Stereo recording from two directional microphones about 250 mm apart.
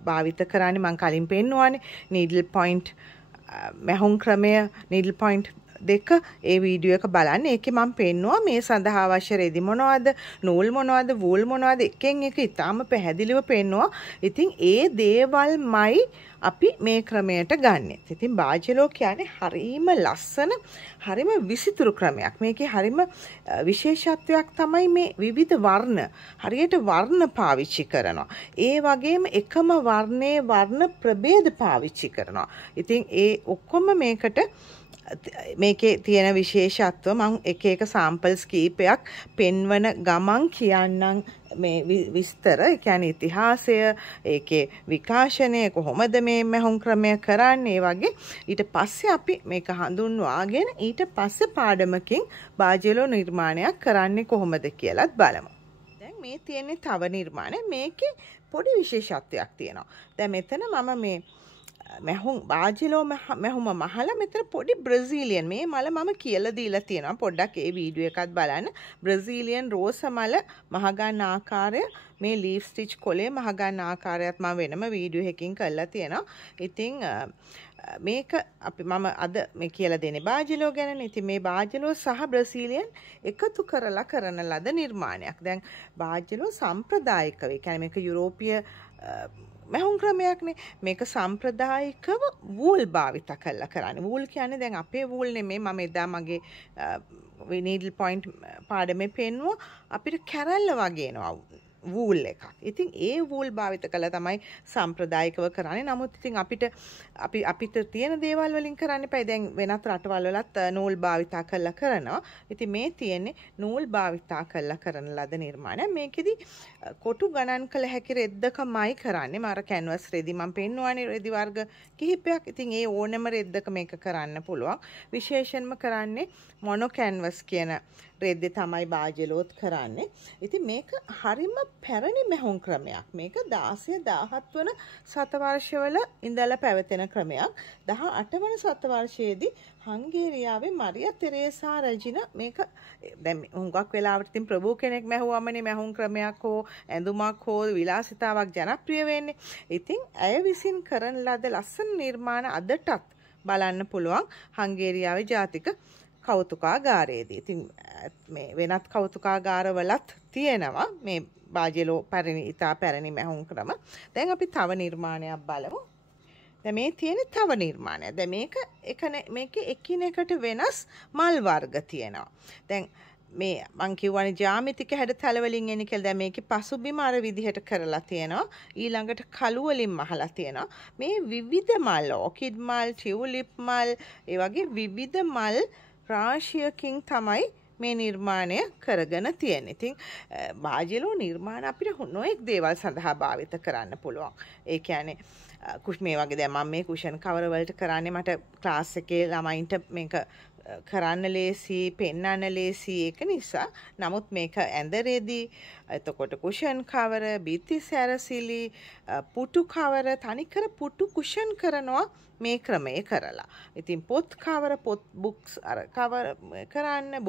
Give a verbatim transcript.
භාවිත කරන්නේ මම කලින් පෙන්නුවානේ needle point මැහුම් ක්‍රමය needle point දෙක ඒ වීඩියෝ එක බලන්න. ඒකේ මම පෙන්නුවා මේ සඳහා අවශ්‍ය රෙදි මොනවද, නූල් මොනවද, වූල් මොනවද එකෙන් එක ඉතාම පැහැදිලිව පෙන්නුවා. ඉතින් ඒ දේවල්මයි අපි මේ ක්‍රමයට ගන්නෙ. ඉතින් බාජලෝ කියන්නේ හරිම ලස්සන, හරිම විසිතුරු ක්‍රමයක්. මේකේ හරිම විශේෂත්වයක් තමයි මේ විවිධ වර්ණ. හරියට වර්ණ පාවිච්චි කරනවා. ඒ වගේම එකම වර්ණයේ වර්ණ ප්‍රභේද පාවිච්චි කරනවා. ඉතින් ඒ ඔක්කොම මේකට මේකේ තියෙන විශේෂත්ව මම එක එක සැම්පල්ස් කීපයක් පෙන්වන ගමන් කියන්නම් මේ විස්තර. ඒ කියන්නේ ඉතිහාසය, ඒකේ විකාශනය කොහොමද මේ මැහුම් ක්‍රමය කරන්නේ වගේ. ඊට පස්සේ අපි මේක හඳුන්වාගෙන ඊට පස්සේ පාඩමකින් බාජලෝ නිර්මාණයක් කරන්නේ කොහොමද කියලාත් බලමු. දැන් මේ තියෙන්නේ තව නිර්මාණ. මේකේ පොඩි විශේෂත්වයක් තියෙනවා. දැන් මෙතන මම මේ මැහුම් බාජලෝ මැහුම මහලා මෙතන පොඩි බ්‍රසීලියන් මේ මල මම කියලා දීලා තියෙනවා. පොඩ්ඩක් ඒ වීඩියෝ එකත් බලන්න. බ්‍රසීලියන් රෝස මල මහගන්න ආකාරය, මේ ලීෆ් ස්ටිච් කොලේ මහගන්න ආකාරයත් මම වෙනම වීඩියෝ එකකින් කරලා තියෙනවා. ඉතින් මේක අපි මම අද මේ කියලා දෙන්නේ බාජලෝ ගැන. ඉතින් මේ බාජලෝ සහ බ්‍රසීලියන් එකතු කරලා කරන ලද නිර්මාණයක්. දැන් බාජලෝ සම්ප්‍රදායිකව, ඒ කියන්නේ මේක යුරෝපීය මැහුම් ක්‍රමයක්නේ. මේක සම්ප්‍රදායිකව වූල් භාවිත කරලා කරන්නේ. වූල් කියන්නේ දැන් අපේ වූල් නෙමෙයි. මම එදා මගේ needle point පාඩමේ පෙන්නුවා අපිට කැරල්ල වගේ එනවා වූල් එකක්. ඉතින් ඒ වූල් භාවිත කළා තමයි සම්ප්‍රදායිකව කරන්නේ. නමුත් ඉතින් අපිට අපි අපිට තියෙන දේවල් වලින් කරන්න එපා. දැන් වෙනත් රටවල් වලත් නූල් භාවිත කරලා කරනවා. ඉතින් මේ තියෙන්නේ නූල් භාවිත කරලා කරන ලද නිර්මාණය. මේකෙදි කොටු ගණන් කළ හැකි රෙද්දකමයි කරන්නේ. මාර කැන්වස් රෙදි මම පෙන්නුවානේ රෙදි වර්ග කිහිපයක්. ඉතින් ඒ ඕනම රෙද්දක මේක කරන්න පුළුවන්. විශේෂයෙන්ම කරන්නේ මොනෝ කැන්වස් කියන රෙද්දේ තමයි බාජලෝත් කරන්නේ. ඉතින් මේක හරිම පැරණි මැහුම් ක්‍රමයක්. මේක දාසය දාහත් වන සතවර්ෂවල ඉඳලා පැවතෙන ක්‍රමයක්. දහ අට වන සතවර්ෂයේදී හංගේරියාවේ මරියා තෙරේසා රැජිනා මේක දැන් හුඟක් වෙලාවට ඉතින් ප්‍රභූ කෙනෙක් මැහුවමනේ මැහුම් ක්‍රමයක් හෝ ඇඳුමක් හෝ විලාසිතාවක් ජනප්‍රිය වෙන්නේ. ඉතින් ඇය විසින් කරන ලද ලස්සන නිර්මාණ අදටත් බලන්න පුළුවන් හංගේරියාවේ ජාතික කෞතුකාගාරයේදී. ඉතින් මේ වෙනත් කෞතුකාගාරවලත් තියෙනවා මේ බාජලෝ පැරණි ඉතා පැරණි මැහුම් ක්‍රම. දැන් අපි තව නිර්මාණයක් බලමු. දැන් මේ තියෙන තව නිර්මාණයක්. දැන් මේක එක මේකේ එකිනෙකට වෙනස් මල් වර්ග තියෙනවා. දැන් මේ මං කියවනේ ජ්‍යාමිතික හැඩතල වලින් එන්නේ කියලා. දැන් මේකේ පසුබිම අර විදිහට කරලා තියෙනවා. ඊළඟට කළු වලින් මහලා තියෙනවා. මේ විවිධ මල්, ඕකිඩ් මල්, ටියුලිප් මල්, ඒ වගේ විවිධ මල් රාශියකින් තමයි මේ නිර්මාණය කරගෙන තියෙන්නේ. ඉතින් බාජලෝ නිර්මාණ අපිට නොඑක් දේවල් සඳහා භාවිත කරන්න පුළුවන්. ඒ කියන්නේ කුෂ් මේ වගේ දැන් මම මේ කුෂන් කවර වලට කරන්නේ මට ක්ලාස් එකේ ළමයින්ට මේක කරන්න ලේසි, පෙන්වන්න ලේසි. ඒක නිසා නමුත් මේක ඇඳරේදී එතකොට කුෂන් කවර, බිත්ති සැරසිලි, පුටු කවර, තනිකර පුටු කුෂන් කරනවා මේ ක්‍රමයේ කරලා. ඉතින් පොත් කවර, පොත් බුක්ස් අර කවර කරන්න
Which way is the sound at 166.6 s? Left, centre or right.
Centre.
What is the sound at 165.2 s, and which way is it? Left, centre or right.
Speech, left.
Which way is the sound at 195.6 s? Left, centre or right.
Centre.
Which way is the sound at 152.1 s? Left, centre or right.
Centre.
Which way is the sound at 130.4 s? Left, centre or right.
Centre.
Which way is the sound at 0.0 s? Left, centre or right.
Centre.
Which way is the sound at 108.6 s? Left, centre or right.
Centre.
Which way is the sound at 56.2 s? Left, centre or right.
Centre.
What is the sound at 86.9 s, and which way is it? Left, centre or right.
A woman's voice, centre.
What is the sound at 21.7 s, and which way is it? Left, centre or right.
A woman's voice, centre.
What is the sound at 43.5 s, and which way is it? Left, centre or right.
Speech, centre.